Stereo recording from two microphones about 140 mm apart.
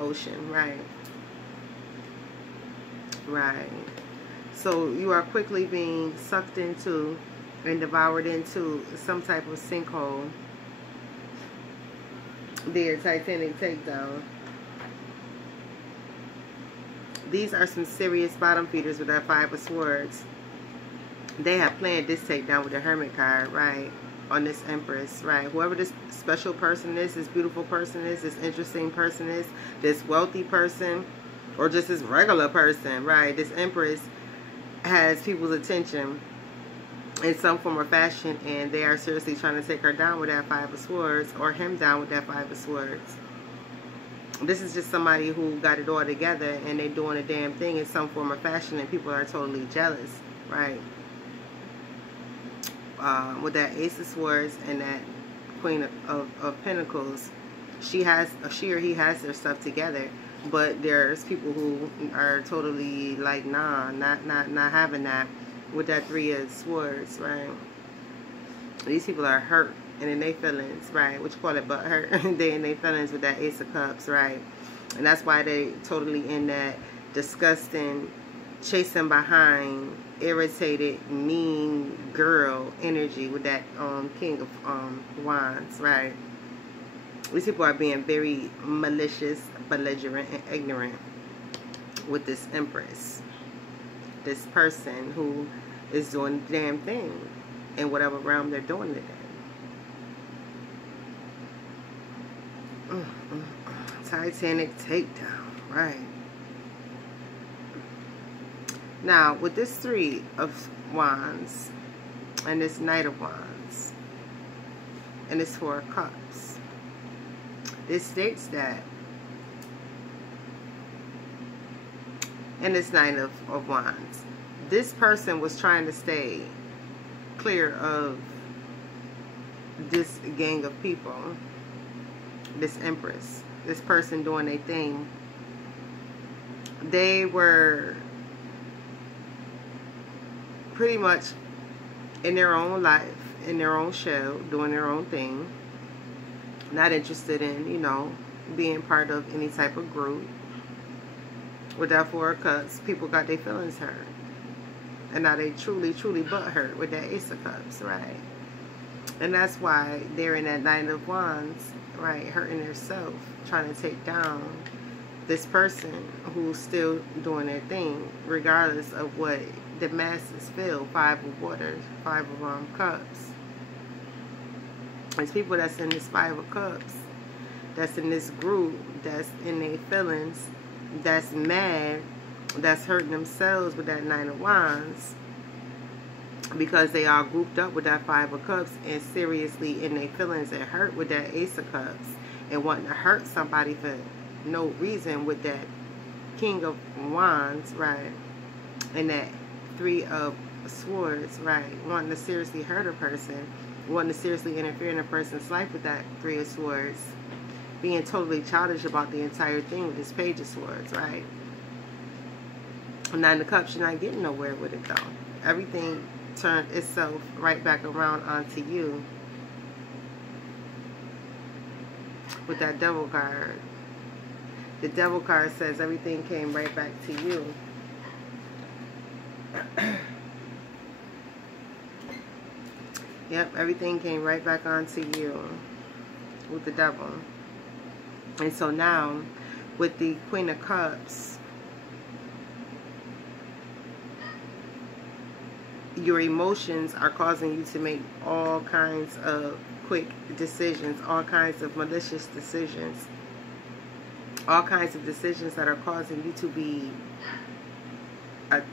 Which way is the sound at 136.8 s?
50° right (ahead or behind).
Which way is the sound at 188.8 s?
50° right (ahead or behind).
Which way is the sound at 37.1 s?
55° right (ahead or behind).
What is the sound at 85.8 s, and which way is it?
Speech, 50° right (ahead or behind).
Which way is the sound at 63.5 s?
20° right (ahead or behind).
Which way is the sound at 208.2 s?
55° right (ahead or behind).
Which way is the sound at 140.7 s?
55° right (ahead or behind).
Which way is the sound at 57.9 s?
55° right (ahead or behind).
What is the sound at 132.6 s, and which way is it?
Speech, 50° right (ahead or behind).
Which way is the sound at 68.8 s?
55° right (ahead or behind).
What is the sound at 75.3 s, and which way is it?
Speech, 55° right (ahead or behind).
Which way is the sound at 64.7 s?
55° right (ahead or behind).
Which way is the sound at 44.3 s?
50° right (ahead or behind).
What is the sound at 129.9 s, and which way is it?
Speech, 50° right (ahead or behind).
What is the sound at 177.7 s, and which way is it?
A man's voice, 50° right (ahead or behind).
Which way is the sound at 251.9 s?
55° right (ahead or behind).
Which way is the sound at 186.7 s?
50° right (ahead or behind).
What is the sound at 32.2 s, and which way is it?
Speech, 55° right (ahead or behind).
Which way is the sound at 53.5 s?
55° right (ahead or behind).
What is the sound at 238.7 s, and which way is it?
Speech, 50° right (ahead or behind).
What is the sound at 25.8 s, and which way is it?
Speech, 55° right (ahead or behind).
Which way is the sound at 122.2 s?
55° right (ahead or behind).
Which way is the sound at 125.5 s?
55° right (ahead or behind).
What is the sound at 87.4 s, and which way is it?
Speech, 55° right (ahead or behind).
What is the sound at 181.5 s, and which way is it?
A man's voice, 50° right (ahead or behind).